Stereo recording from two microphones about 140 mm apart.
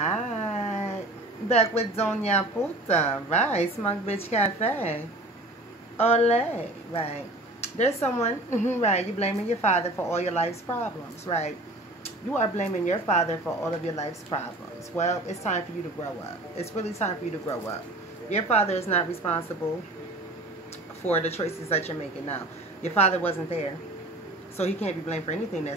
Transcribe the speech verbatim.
Alright, back with Doña Puta, right? Smug Bitch Cafe. Ole, right? There's someone, right? You're blaming your father for all your life's problems, right? You are blaming your father for all of your life's problems. Well, it's time for you to grow up. It's really time for you to grow up. Your father is not responsible for the choices that you're making now. Your father wasn't there, so he can't be blamed for anything that's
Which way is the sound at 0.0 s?
50° left (ahead or behind).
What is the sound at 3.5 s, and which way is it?
A woman's voice, 50° left (ahead or behind).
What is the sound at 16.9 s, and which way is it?
Speech, 20° left (ahead or behind).